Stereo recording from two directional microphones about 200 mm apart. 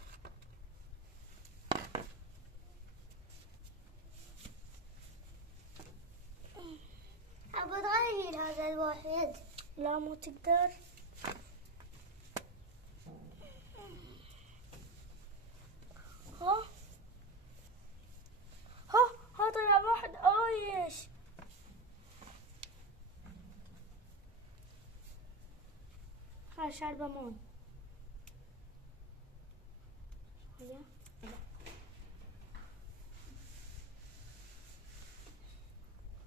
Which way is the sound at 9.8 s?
35° right (ahead or behind).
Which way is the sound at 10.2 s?
55° right (ahead or behind).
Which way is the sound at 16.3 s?
25° right (ahead or behind).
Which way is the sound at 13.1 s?
35° right (ahead or behind).